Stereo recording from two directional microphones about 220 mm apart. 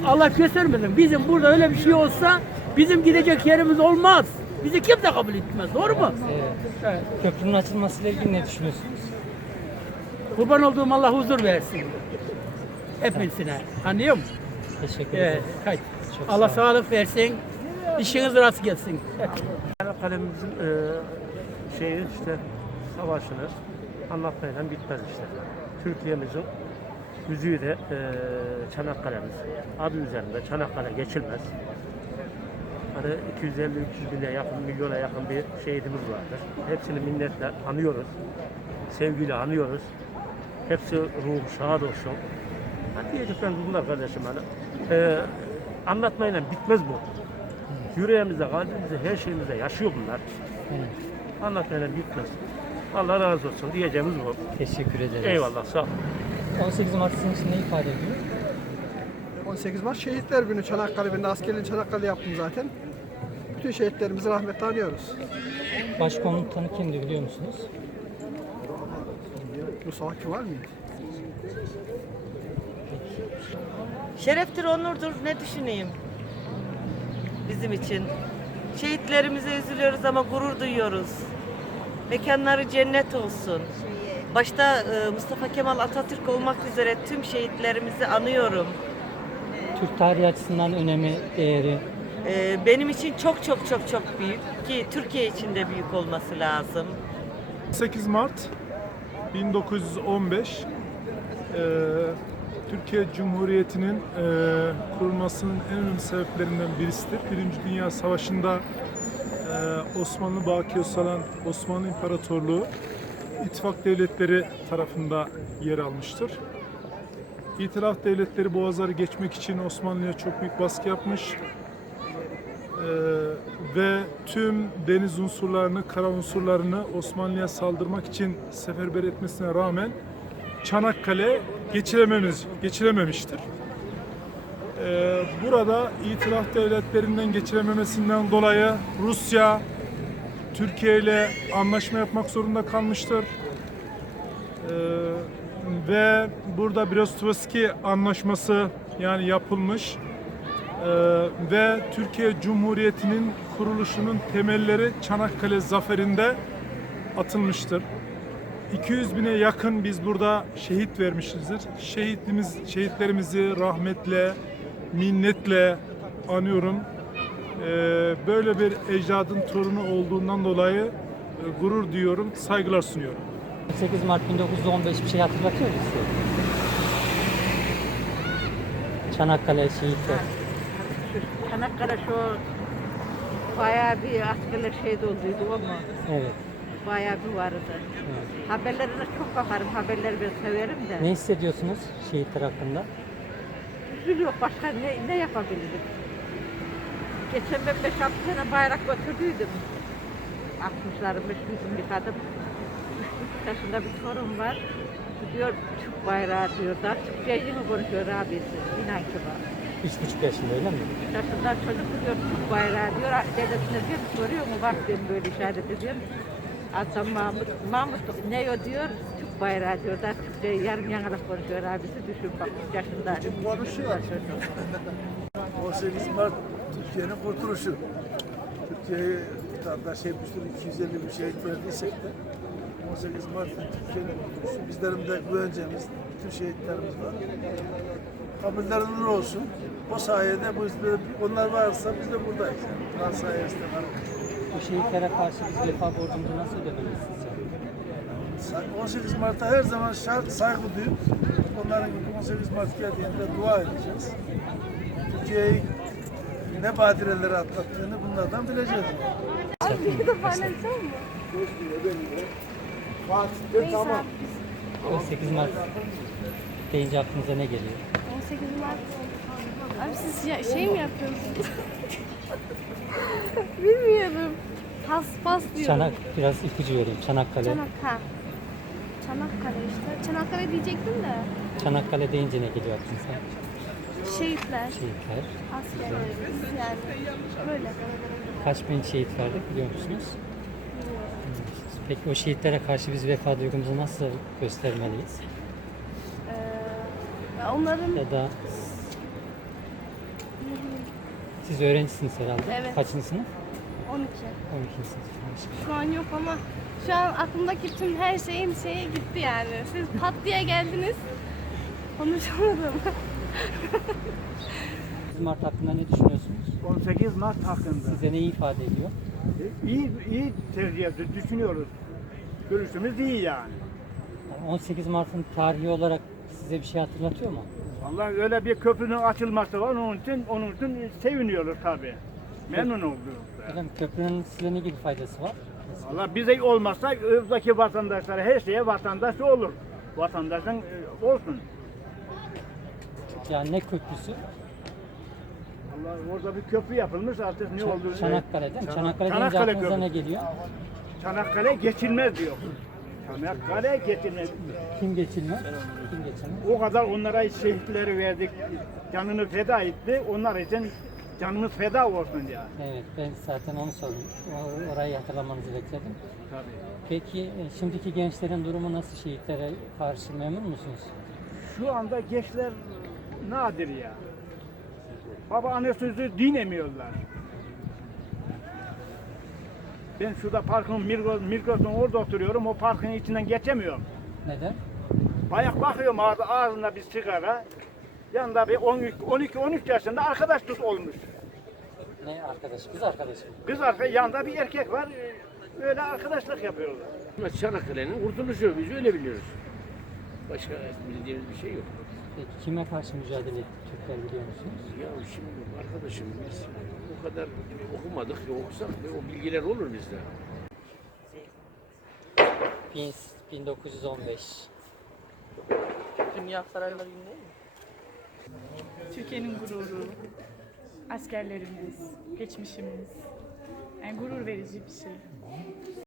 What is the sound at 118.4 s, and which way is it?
A man's voice, centre (ahead or behind).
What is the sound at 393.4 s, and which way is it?
Speech, 5° right (ahead or behind).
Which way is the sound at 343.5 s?
25° right (ahead or behind).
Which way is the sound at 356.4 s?
15° right (ahead or behind).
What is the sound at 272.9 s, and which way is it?
Speech, 20° left (ahead or behind).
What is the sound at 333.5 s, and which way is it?
Speech, 25° right (ahead or behind).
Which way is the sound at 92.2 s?
Centre (ahead or behind).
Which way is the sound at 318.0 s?
30° right (ahead or behind).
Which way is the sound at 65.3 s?
50° left (ahead or behind).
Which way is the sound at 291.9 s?
35° right (ahead or behind).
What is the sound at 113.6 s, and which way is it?
Speech, centre (ahead or behind).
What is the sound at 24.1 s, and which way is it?
Speech, 15° right (ahead or behind).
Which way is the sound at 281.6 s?
30° right (ahead or behind).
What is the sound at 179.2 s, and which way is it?
Speech, 20° right (ahead or behind).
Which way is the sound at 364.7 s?
25° right (ahead or behind).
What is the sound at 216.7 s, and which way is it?
Speech, centre (ahead or behind).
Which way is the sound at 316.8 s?
10° right (ahead or behind).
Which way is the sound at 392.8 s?
25° right (ahead or behind).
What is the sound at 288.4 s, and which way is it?
Speech, 35° right (ahead or behind).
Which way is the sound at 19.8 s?
10° right (ahead or behind).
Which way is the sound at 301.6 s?
30° right (ahead or behind).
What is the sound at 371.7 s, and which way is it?
A man's voice, 10° right (ahead or behind).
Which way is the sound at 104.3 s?
Centre (ahead or behind).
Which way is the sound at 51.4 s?
10° right (ahead or behind).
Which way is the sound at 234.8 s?
15° right (ahead or behind).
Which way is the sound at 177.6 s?
40° left (ahead or behind).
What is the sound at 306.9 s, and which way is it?
Speech, centre (ahead or behind).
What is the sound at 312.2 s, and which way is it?
Speech, 10° left (ahead or behind).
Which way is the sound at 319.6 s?
15° right (ahead or behind).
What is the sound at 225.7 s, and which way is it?
Speech, 10° right (ahead or behind).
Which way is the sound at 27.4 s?
10° right (ahead or behind).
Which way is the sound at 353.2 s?
10° right (ahead or behind).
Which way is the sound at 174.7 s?
20° right (ahead or behind).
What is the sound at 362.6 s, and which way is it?
Speech, 25° right (ahead or behind).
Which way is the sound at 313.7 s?
5° left (ahead or behind).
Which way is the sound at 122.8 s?
Centre (ahead or behind).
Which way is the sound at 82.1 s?
Centre (ahead or behind).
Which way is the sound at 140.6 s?
Centre (ahead or behind).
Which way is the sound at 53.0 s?
10° right (ahead or behind).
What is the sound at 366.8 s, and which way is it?
Speech, 25° right (ahead or behind).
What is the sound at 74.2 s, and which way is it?
Speech, centre (ahead or behind).